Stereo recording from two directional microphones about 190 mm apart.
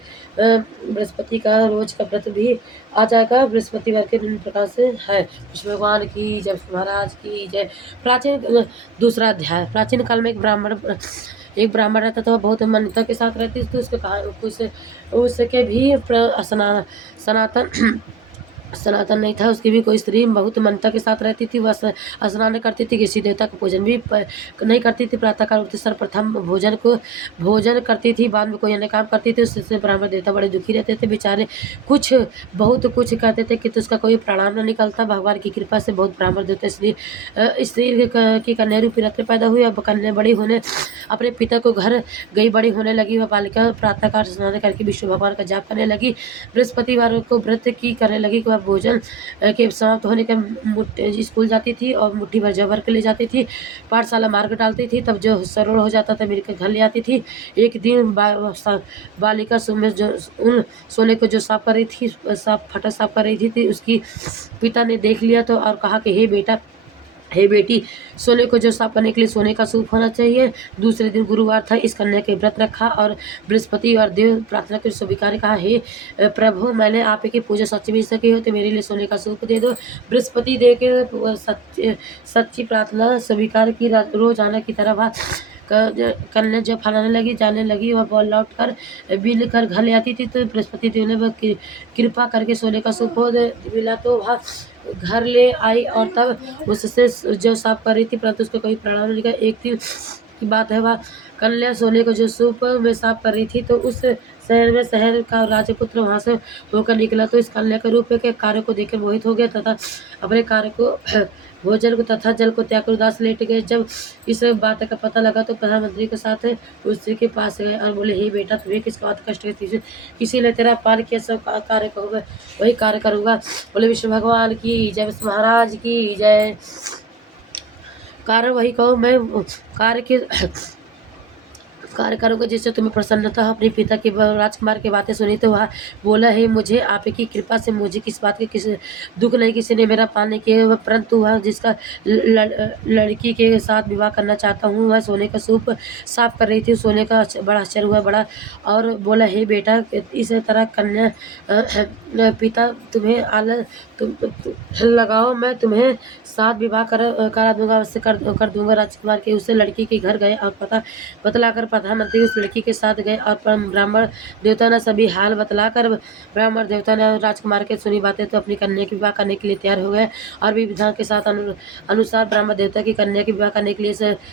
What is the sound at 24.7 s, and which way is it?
Speech, 60° right (ahead or behind).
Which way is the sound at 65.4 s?
60° right (ahead or behind).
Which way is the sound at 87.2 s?
55° right (ahead or behind).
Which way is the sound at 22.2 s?
50° right (ahead or behind).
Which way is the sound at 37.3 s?
55° right (ahead or behind).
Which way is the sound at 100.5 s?
50° right (ahead or behind).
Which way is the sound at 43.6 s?
55° right (ahead or behind).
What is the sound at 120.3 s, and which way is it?
Speech, 50° right (ahead or behind).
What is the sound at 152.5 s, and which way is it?
Speech, 50° right (ahead or behind).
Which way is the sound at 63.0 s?
55° right (ahead or behind).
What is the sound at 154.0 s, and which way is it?
Speech, 35° right (ahead or behind).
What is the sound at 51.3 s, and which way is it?
A woman's voice, 55° right (ahead or behind).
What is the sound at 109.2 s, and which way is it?
Speech, 60° right (ahead or behind).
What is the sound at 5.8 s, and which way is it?
Speech, 15° right (ahead or behind).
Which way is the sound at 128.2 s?
40° right (ahead or behind).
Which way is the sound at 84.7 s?
50° right (ahead or behind).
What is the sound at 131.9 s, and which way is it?
Speech, 55° right (ahead or behind).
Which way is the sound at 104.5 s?
40° right (ahead or behind).